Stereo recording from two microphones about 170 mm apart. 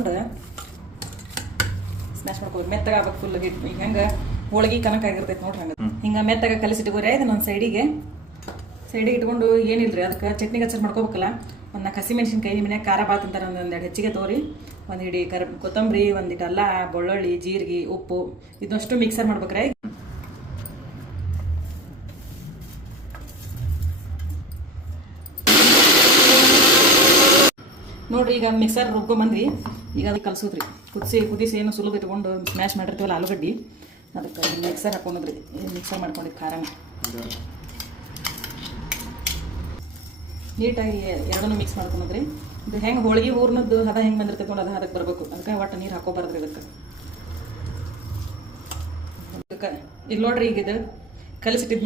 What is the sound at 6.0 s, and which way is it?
A woman's voice, 50° right (ahead or behind).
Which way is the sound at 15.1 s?
65° right (ahead or behind).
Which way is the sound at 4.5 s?
60° right (ahead or behind).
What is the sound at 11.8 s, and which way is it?
A woman's voice, 65° right (ahead or behind).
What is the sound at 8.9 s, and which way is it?
A woman's voice, 65° right (ahead or behind).